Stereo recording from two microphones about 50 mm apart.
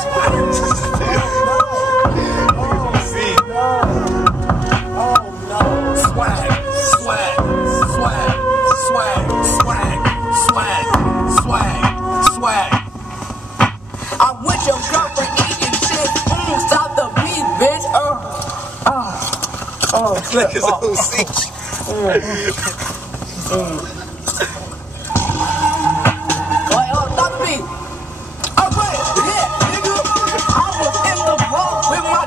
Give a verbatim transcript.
Niggas oh, don't see oh, oh. Like, oh, stop me. I went, yeah, nigga. I was in the road with my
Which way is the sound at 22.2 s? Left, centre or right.
Right.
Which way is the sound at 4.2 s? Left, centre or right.
Left.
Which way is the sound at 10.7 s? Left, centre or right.
Centre.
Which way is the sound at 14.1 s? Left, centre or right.
Left.